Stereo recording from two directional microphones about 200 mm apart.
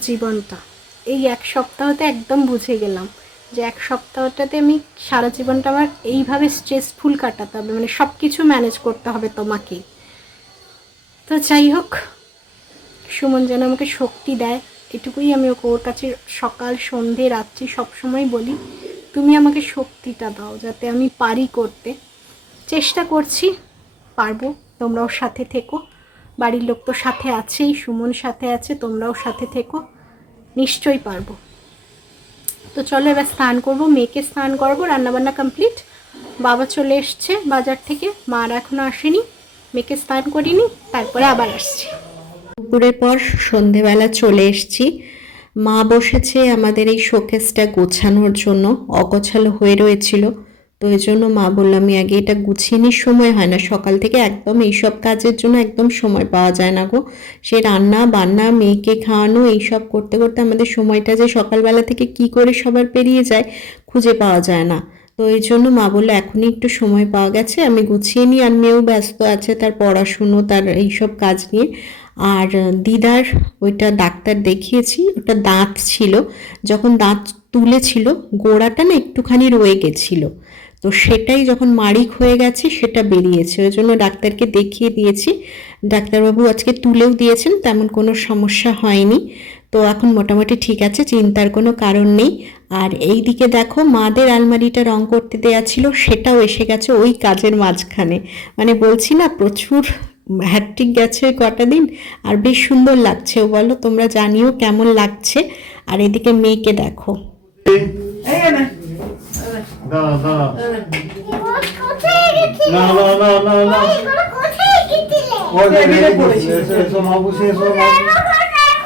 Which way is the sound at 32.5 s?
5° right (ahead or behind).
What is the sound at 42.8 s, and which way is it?
Speech, 35° left (ahead or behind).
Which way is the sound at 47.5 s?
35° left (ahead or behind).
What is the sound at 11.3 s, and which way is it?
A woman's voice, 5° right (ahead or behind).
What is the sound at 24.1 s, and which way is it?
A woman's voice, 5° right (ahead or behind).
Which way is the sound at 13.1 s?
5° right (ahead or behind).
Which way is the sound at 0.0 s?
5° right (ahead or behind).